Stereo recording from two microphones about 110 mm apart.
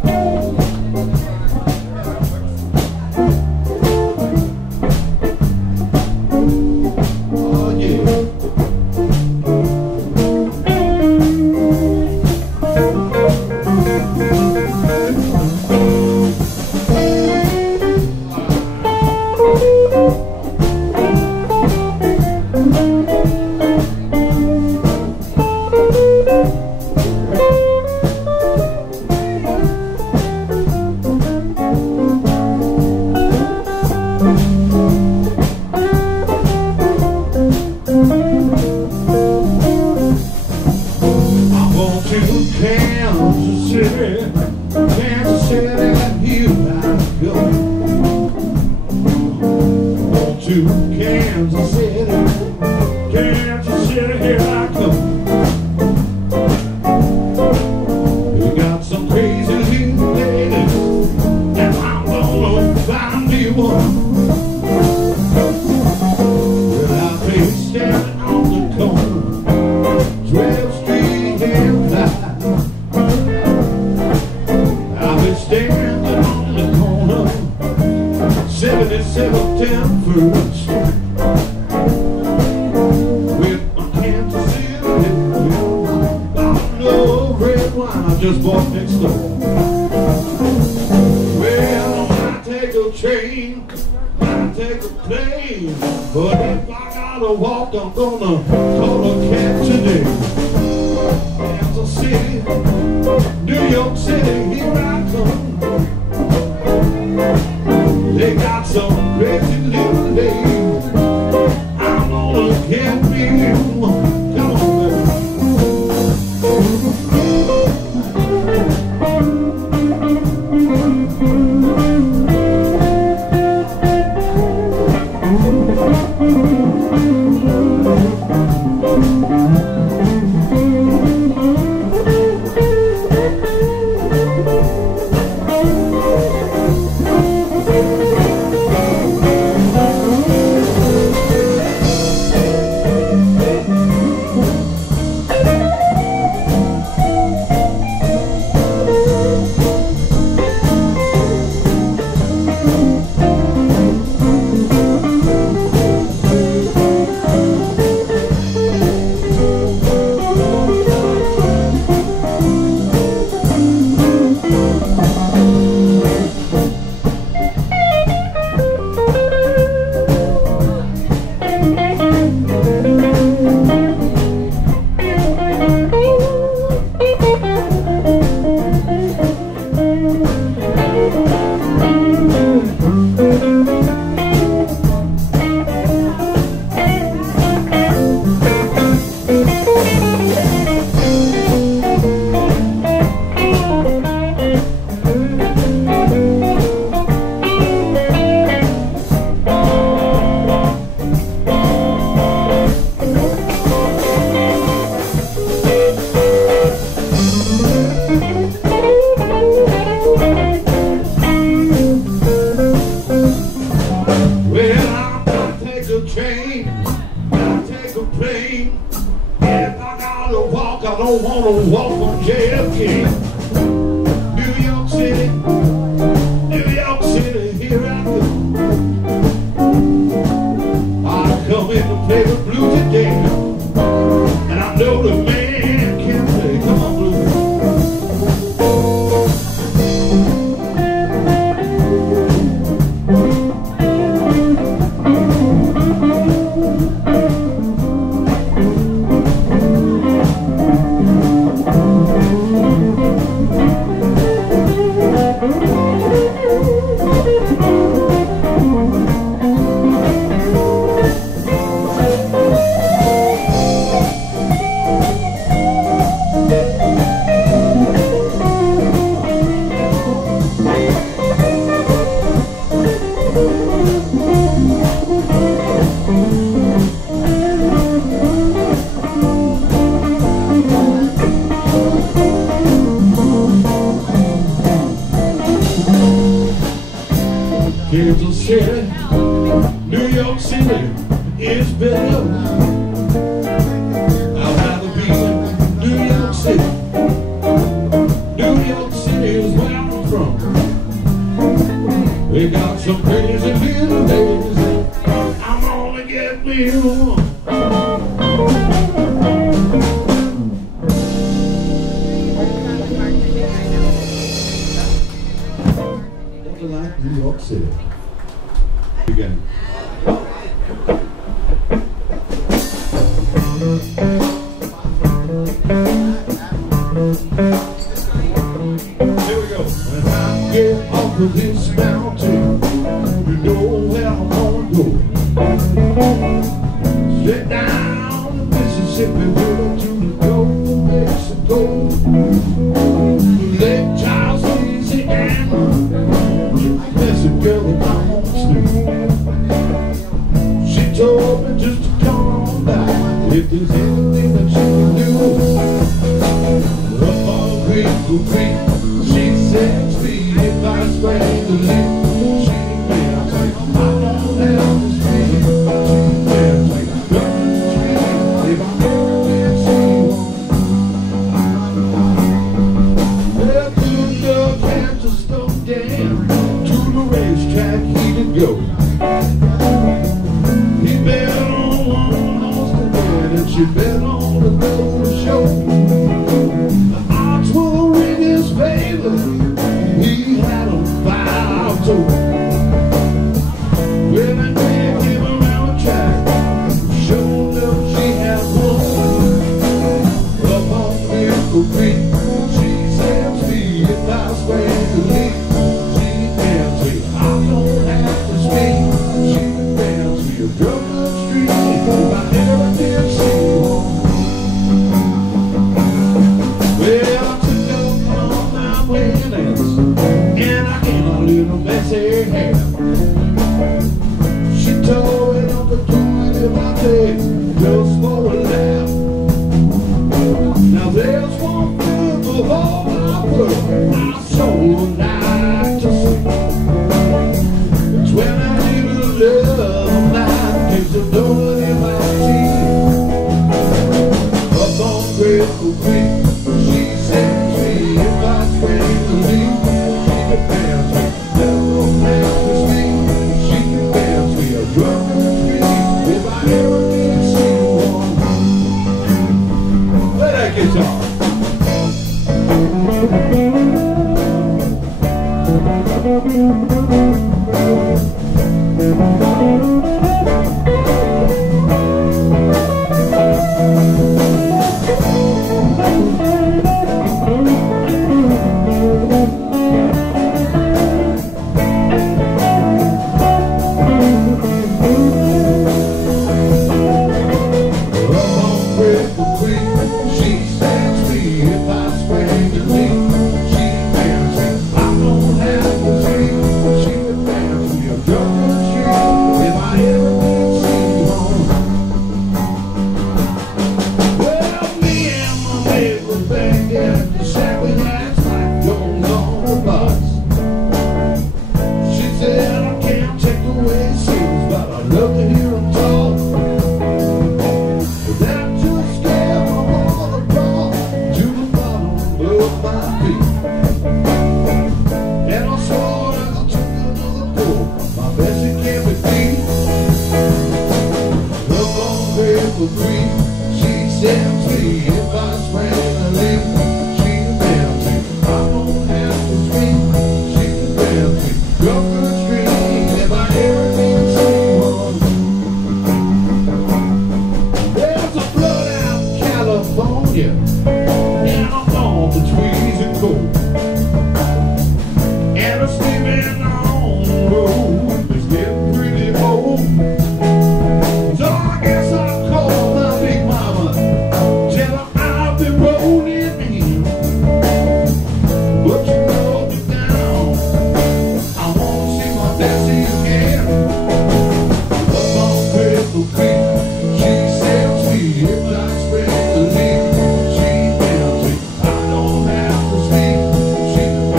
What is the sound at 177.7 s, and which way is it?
Music, 25° right (ahead or behind).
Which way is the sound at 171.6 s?
20° right (ahead or behind).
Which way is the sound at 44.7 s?
25° right (ahead or behind).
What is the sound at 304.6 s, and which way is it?
Music, 25° right (ahead or behind).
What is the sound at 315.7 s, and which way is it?
Music, 25° right (ahead or behind).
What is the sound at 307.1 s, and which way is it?
Music, 20° right (ahead or behind).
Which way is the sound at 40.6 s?
25° right (ahead or behind).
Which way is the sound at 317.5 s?
45° right (ahead or behind).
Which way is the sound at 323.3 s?
30° right (ahead or behind).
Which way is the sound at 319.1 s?
Centre (ahead or behind).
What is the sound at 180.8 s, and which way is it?
Music, 25° right (ahead or behind).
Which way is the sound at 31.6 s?
25° right (ahead or behind).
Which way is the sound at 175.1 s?
25° right (ahead or behind).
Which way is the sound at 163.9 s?
30° right (ahead or behind).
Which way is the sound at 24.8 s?
25° right (ahead or behind).